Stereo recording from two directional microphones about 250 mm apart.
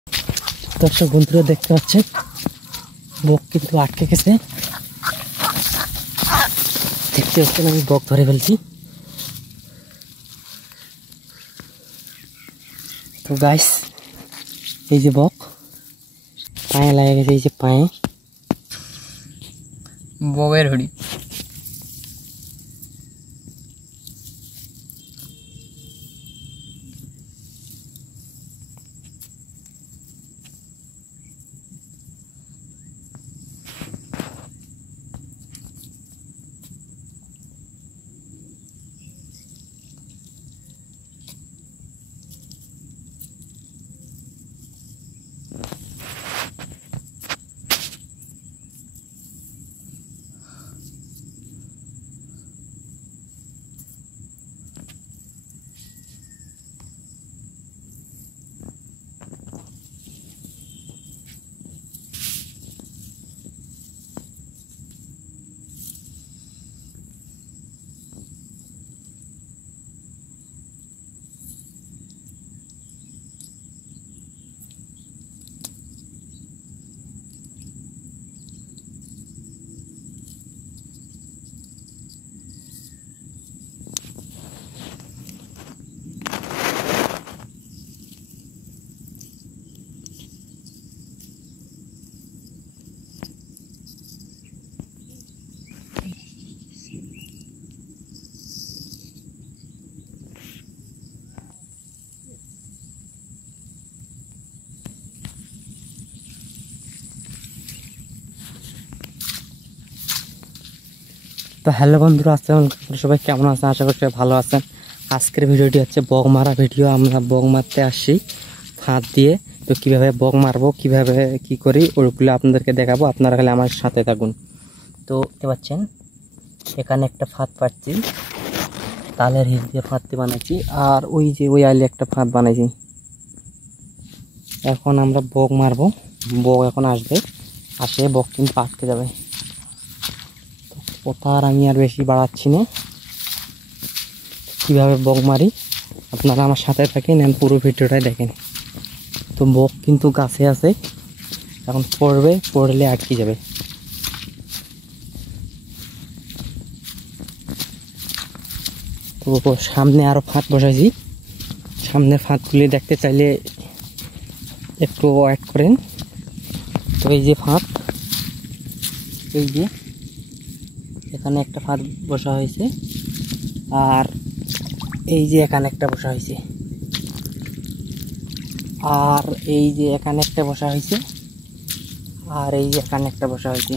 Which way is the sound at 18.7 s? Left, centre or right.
Centre.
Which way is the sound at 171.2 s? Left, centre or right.
Centre.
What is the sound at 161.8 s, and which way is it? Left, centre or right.
Speech, right.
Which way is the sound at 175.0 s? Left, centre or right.
Right.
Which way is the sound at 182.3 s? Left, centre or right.
Centre.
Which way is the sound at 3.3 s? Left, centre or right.
Right.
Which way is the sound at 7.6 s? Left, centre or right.
Centre.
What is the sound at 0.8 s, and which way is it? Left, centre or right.
Speech, right.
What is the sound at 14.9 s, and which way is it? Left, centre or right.
Speech, centre.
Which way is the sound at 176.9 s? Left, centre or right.
Centre.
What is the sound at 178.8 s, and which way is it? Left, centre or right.
Speech, right.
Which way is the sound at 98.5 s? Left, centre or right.
Right.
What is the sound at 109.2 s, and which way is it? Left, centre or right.
Walk, centre.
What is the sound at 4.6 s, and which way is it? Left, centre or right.
Dog, centre.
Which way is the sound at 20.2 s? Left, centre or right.
Centre.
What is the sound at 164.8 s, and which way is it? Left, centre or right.
Speech, right.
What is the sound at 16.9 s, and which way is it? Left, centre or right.
Speech, right.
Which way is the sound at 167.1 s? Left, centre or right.
Centre.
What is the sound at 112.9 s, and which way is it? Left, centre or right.
Speech, right.